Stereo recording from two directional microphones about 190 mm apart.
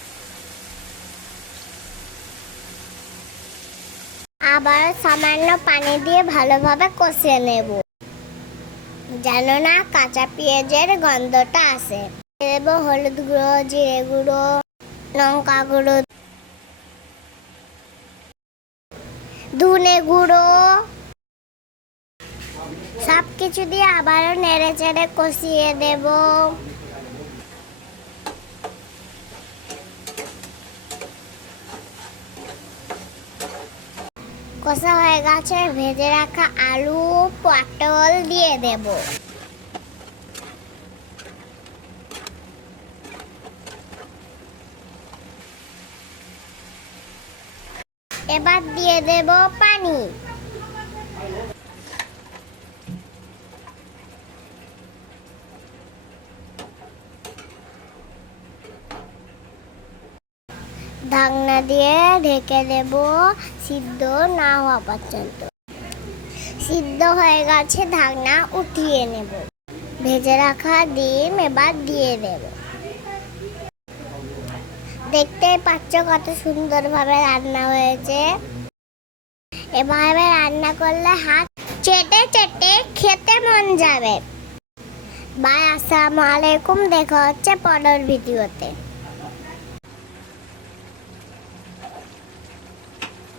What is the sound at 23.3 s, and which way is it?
A child's voice, 45° left (ahead or behind).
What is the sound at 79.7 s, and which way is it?
A child's voice, 50° left (ahead or behind).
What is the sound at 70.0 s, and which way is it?
A child's voice, 50° left (ahead or behind).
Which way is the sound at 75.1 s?
45° left (ahead or behind).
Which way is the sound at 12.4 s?
45° left (ahead or behind).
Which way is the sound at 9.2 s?
45° left (ahead or behind).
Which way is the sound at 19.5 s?
45° left (ahead or behind).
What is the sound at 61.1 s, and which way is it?
A child's voice, 45° left (ahead or behind).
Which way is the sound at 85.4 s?
55° left (ahead or behind).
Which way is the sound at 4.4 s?
55° left (ahead or behind).